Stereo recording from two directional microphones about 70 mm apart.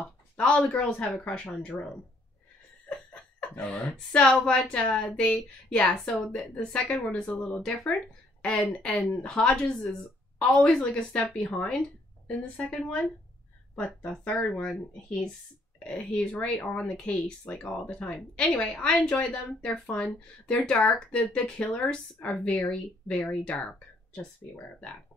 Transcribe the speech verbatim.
all the girls have a crush on Jerome. All right. So, but uh, they, yeah, so the, the second one is a little different. And, and Hodges is always like a step behind in the second one. But the third one, he's he's right on the case like all the time. Anyway, I enjoyed them. They're fun. They're dark. The, the killers are very, very dark. Just be aware of that.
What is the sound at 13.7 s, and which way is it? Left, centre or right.
Speech, centre.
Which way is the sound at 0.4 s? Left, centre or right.
Centre.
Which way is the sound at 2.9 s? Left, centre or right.
Centre.